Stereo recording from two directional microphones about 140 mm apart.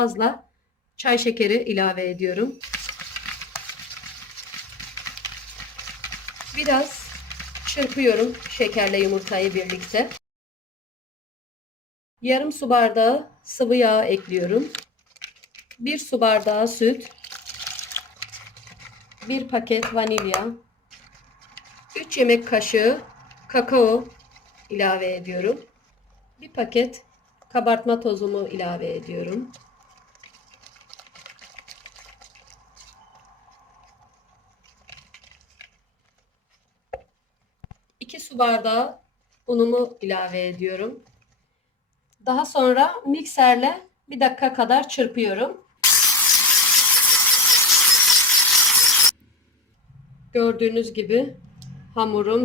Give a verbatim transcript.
fazla çay şekeri ilave ediyorum. Biraz çırpıyorum şekerle yumurtayı birlikte. Yarım su bardağı sıvı yağ ekliyorum. bir su bardağı süt. bir paket vanilya. üç yemek kaşığı kakao ilave ediyorum. bir paket kabartma tozumu ilave ediyorum. iki su bardağı unumu ilave ediyorum. Daha sonra mikserle bir dakika kadar çırpıyorum. Gördüğünüz gibi hamurum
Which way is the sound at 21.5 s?
75° left (ahead or behind).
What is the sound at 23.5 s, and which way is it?
Speech, 80° left.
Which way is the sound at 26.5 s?
45° left (ahead or behind).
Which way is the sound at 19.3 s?
40° left (ahead or behind).